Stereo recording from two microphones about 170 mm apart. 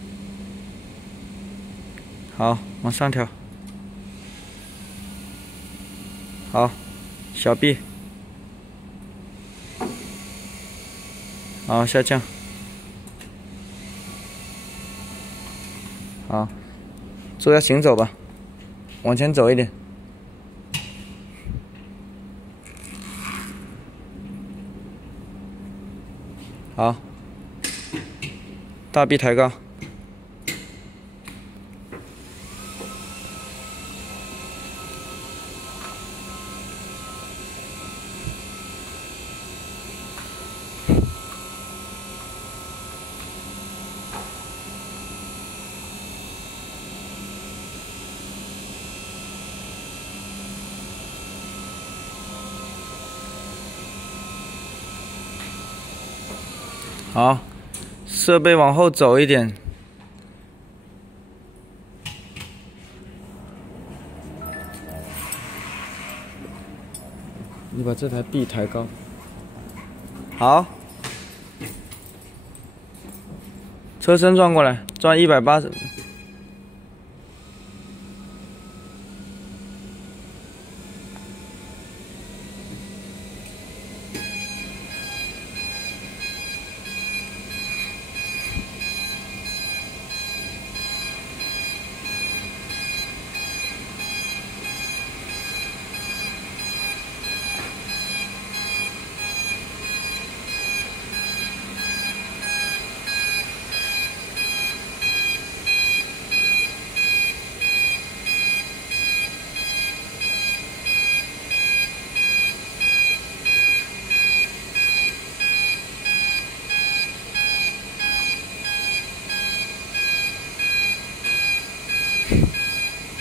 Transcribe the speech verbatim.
好，往上调。好，小臂。好，下降。好，做下行走吧，往前走一点。好，大臂抬高。好，设备往后走一点。你把这台臂抬高。好，车身转过来，转一百八十。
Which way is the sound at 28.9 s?
Centre (ahead or behind).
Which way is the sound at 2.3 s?
5° left (ahead or behind).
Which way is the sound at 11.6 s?
10° left (ahead or behind).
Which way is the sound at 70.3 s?
5° left (ahead or behind).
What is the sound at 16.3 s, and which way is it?
Speech, 15° left (ahead or behind).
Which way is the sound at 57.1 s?
5° left (ahead or behind).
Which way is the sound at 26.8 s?
Centre (ahead or behind).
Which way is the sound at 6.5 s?
10° left (ahead or behind).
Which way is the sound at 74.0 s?
10° left (ahead or behind).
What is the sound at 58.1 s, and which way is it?
Speech, 10° right (ahead or behind).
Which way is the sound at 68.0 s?
25° left (ahead or behind).